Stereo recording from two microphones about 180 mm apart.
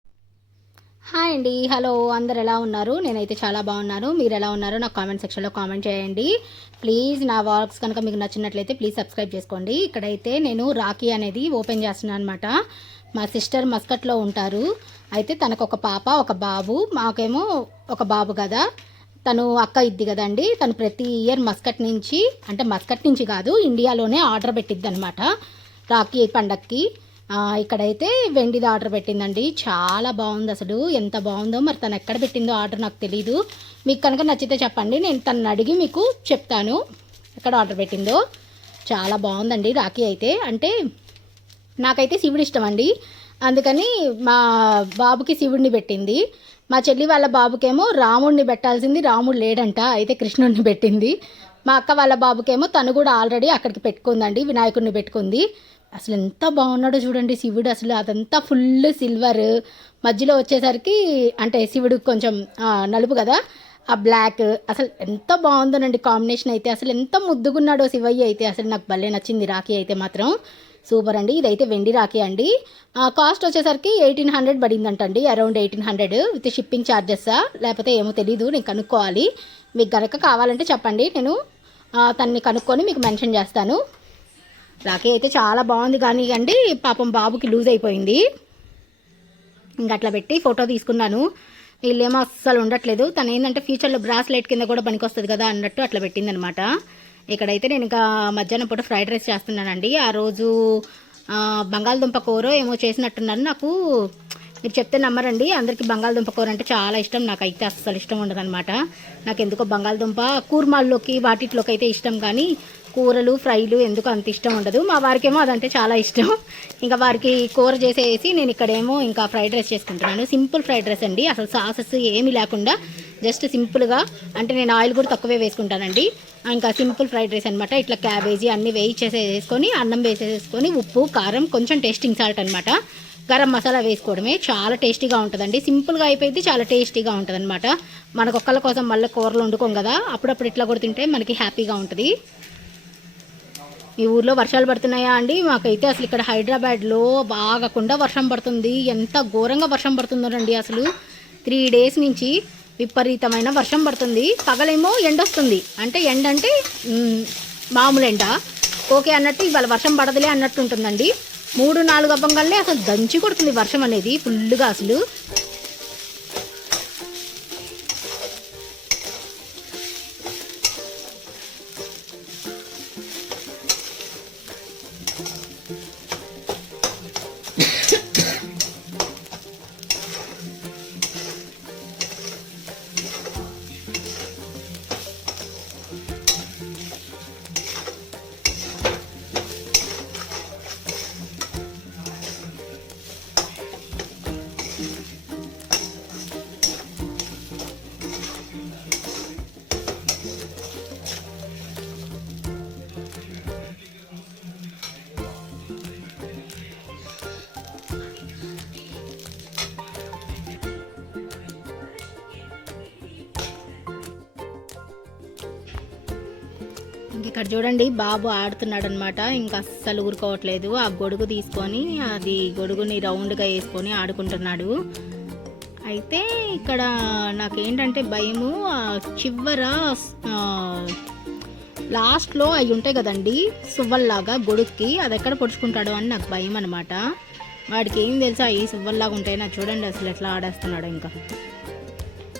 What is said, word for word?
Hi అండి. Hello, అందరు ఎలా ఉన్నారు? నేనైతే చాలా బాగున్నాను. మీరు ఎలా ఉన్నారో నాకు కామెంట్ సెక్షన్లో కామెంట్ చేయండి. ప్లీజ్ నా వ్లాగ్స్ కనుక మీకు నచ్చినట్లయితే ప్లీజ్ సబ్స్క్రైబ్ చేసుకోండి. ఇక్కడైతే నేను రాఖీ అనేది ఓపెన్ చేస్తున్నాను అనమాట. మా సిస్టర్ మస్కట్లో ఉంటారు. అయితే తనకు ఒక పాప ఒక బాబు, మాకేమో ఒక బాబు కదా. తను అక్క ఇద్ది కదండి. తను ప్రతి ఇయర్ మస్కట్ నుంచి, అంటే మస్కట్ నుంచి కాదు, ఇండియాలోనే ఆర్డర్ పెట్టిద్ది అనమాట రాఖీ పండక్కి. ఇక్కడైతే వెండిది ఆర్డర్ పెట్టిందండి. చాలా బాగుంది, అసలు ఎంత బాగుందో. మరి తను ఎక్కడ పెట్టిందో ఆర్డర్ నాకు తెలీదు. మీకు కనుక నచ్చితే చెప్పండి, నేను తనని అడిగి మీకు చెప్తాను ఎక్కడ ఆర్డర్ పెట్టిందో. చాలా బాగుందండి రాఖీ అయితే. అంటే నాకైతే శివుడు ఇష్టం అండి, అందుకని మా బాబుకి శివుడిని పెట్టింది. మా చెల్లి వాళ్ళ బాబుకేమో రాముడిని పెట్టాల్సింది, రాముడు లేడంట, అయితే కృష్ణుడిని పెట్టింది. మా అక్క వాళ్ళ బాబుకేమో తను కూడా ఆల్రెడీ అక్కడికి పెట్టుకుందండి, వినాయకుడిని పెట్టుకుంది. అసలు ఎంత బాగున్నాడో చూడండి శివుడు. అసలు అదంతా ఫుల్ సిల్వర్, మధ్యలో వచ్చేసరికి అంటే శివుడు కొంచెం నలుపు కదా, ఆ బ్లాక్. అసలు ఎంత బాగుందోనండి కాంబినేషన్ అయితే. అసలు ఎంత ముద్దుగున్నాడో శివయ్య అయితే. అసలు నాకు భలే నచ్చింది రాఖీ అయితే మాత్రం. సూపర్ అండి. ఇదైతే వెండి రాఖీ అండి. కాస్ట్ వచ్చేసరికి eighteen hundred పడిందంటండి, around eighteen hundred with shipping ఛార్జెస్సా లేకపోతే ఏమో తెలీదు, నేను కనుక్కోవాలి. మీకు కనుక కావాలంటే చెప్పండి, నేను తన్ని కనుక్కొని మీకు మెన్షన్ చేస్తాను. రాఖీ అయితే చాలా బాగుంది, కానీ అండి పాపం బాబుకి లూజ్ అయిపోయింది. ఇంకా అట్లా పెట్టి ఫోటో తీసుకున్నాను. వీళ్ళేమో అస్సలు ఉండట్లేదు. తను ఏంటంటే ఫ్యూచర్లో బ్రాస్లెట్ కింద కూడా పనికొస్తుంది కదా అన్నట్టు అట్లా పెట్టిందనమాట. ఇక్కడైతే నేను ఇంకా మధ్యాహ్నం పూట ఫ్రైడ్ రైస్ చేస్తున్నానండి. ఆ రోజు బంగాళదుంప కూర ఏమో చేసినట్టున్నాను. నాకు మీరు చెప్తే నమ్మరండి, అందరికీ బంగాళదుంప కూర అంటే చాలా ఇష్టం. నాకైతే అస్సలు ఇష్టం ఉండదు అనమాట. నాకు ఎందుకో బంగాళదుంప కూర్మాల్లోకి వాటిట్లోకి అయితే ఇష్టం, కానీ కూరలు ఫ్రైలు ఎందుకు అంత ఇష్టం ఉండదు. మా వారికేమో అదంటే చాలా ఇష్టం. ఇంకా వారికి కూర చేసేసి నేను ఇక్కడేమో ఇంకా ఫ్రైడ్ రైస్ చేసుకుంటున్నాను. సింపుల్ ఫ్రైడ్ రైస్ అండి, అసలు సాసెస్ ఏమీ లేకుండా జస్ట్ సింపుల్గా. అంటే నేను ఆయిల్ కూడా తక్కువే వేసుకుంటానండి. ఇంకా సింపుల్ ఫ్రైడ్ రైస్ అనమాట. ఇట్లా క్యాబేజీ అన్నీ వేయించేసేసుకొని అన్నం వేసేసుకొని ఉప్పు కారం కొంచెం టేస్టింగ్ సాల్ట్ అనమాట, గరం మసాలా వేసుకోవడమే. చాలా టేస్టీగా ఉంటుందండి. సింపుల్గా అయిపోయింది, చాలా టేస్టీగా ఉంటుంది అనమాట. మనకు ఒక్కళ్ళ కోసం మళ్ళీ కూరలు వండుకోం కదా, అప్పుడప్పుడు ఇట్లా కూడా తింటే మనకి హ్యాపీగా ఉంటుంది. ఈ ఊర్లో వర్షాలు పడుతున్నాయా అండి? మాకైతే అసలు ఇక్కడ హైదరాబాద్లో బాగకుండా వర్షం పడుతుంది. ఎంత ఘోరంగా వర్షం పడుతుందోనండి. అసలు త్రీ డేస్ నుంచి విపరీతమైన వర్షం పడుతుంది. పగలేమో ఎండ వస్తుంది, అంటే ఎండ అంటే మామూలు ఎండ ఓకే అన్నట్టు, ఇవాళ వర్షం పడదులే అన్నట్టు ఉంటుందండి. మూడు నాలుగు అవ్వంగానే అసలు దంచి కొడుతుంది వర్షం అనేది ఫుల్గా. అసలు ఇక్కడ చూడండి బాబు ఆడుతున్నాడు అనమాట. ఇంకా అస్సలు ఊరుకోవట్లేదు. ఆ గొడుగు తీసుకొని అది గొడుగుని రౌండ్గా వేసుకొని ఆడుకుంటున్నాడు. అయితే ఇక్కడ నాకేంటంటే భయము, చివర లాస్ట్లో అవి ఉంటాయి కదండి సువ్వల్లాగా గొడుగుకి, అది ఎక్కడ పొడుచుకుంటాడో అని నాకు భయం అనమాట. వాడికి ఏం తెలుసా ఈ సువ్వల్లాగా ఉంటాయి. నాకు చూడండి అసలు ఎట్లా ఆడేస్తున్నాడు. ఇంకా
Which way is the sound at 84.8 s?
15° left (ahead or behind).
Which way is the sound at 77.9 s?
25° right (ahead or behind).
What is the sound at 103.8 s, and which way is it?
Speech, 5° left (ahead or behind).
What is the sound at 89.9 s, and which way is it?
Speech, 5° left (ahead or behind).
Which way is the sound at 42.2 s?
30° right (ahead or behind).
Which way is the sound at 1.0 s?
20° right (ahead or behind).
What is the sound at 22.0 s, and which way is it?
Speech, 25° right (ahead or behind).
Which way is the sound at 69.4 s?
20° right (ahead or behind).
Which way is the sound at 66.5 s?
25° right (ahead or behind).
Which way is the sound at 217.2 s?
10° left (ahead or behind).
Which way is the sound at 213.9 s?
Centre (ahead or behind).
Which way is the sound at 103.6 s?
15° right (ahead or behind).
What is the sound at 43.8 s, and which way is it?
Speech, 30° right (ahead or behind).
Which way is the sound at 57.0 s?
20° right (ahead or behind).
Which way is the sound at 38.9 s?
25° right (ahead or behind).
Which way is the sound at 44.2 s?
30° right (ahead or behind).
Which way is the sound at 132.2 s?
Centre (ahead or behind).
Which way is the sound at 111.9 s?
10° left (ahead or behind).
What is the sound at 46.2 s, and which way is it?
A woman's voice, 25° right (ahead or behind).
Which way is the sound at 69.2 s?
5° left (ahead or behind).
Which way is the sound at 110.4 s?
10° left (ahead or behind).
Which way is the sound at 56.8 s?
Centre (ahead or behind).